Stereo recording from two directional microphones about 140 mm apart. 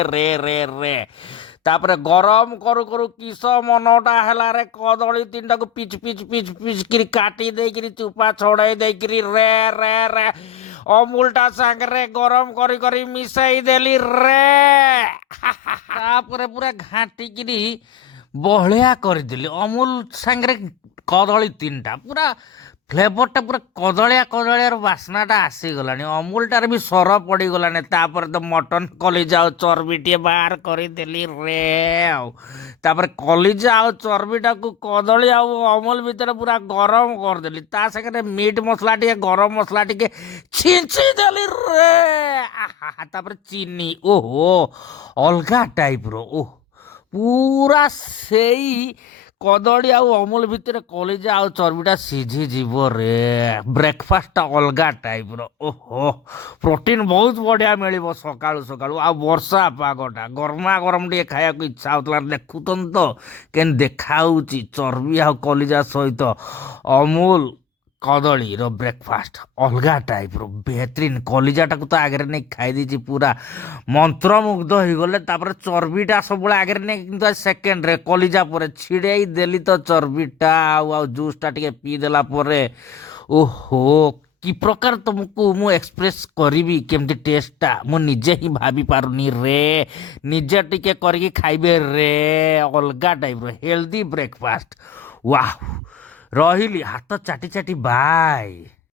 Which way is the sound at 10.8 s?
60° left (ahead or behind).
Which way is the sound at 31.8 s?
30° left (ahead or behind).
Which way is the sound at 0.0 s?
45° left (ahead or behind).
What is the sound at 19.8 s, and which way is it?
A man's voice, 25° left (ahead or behind).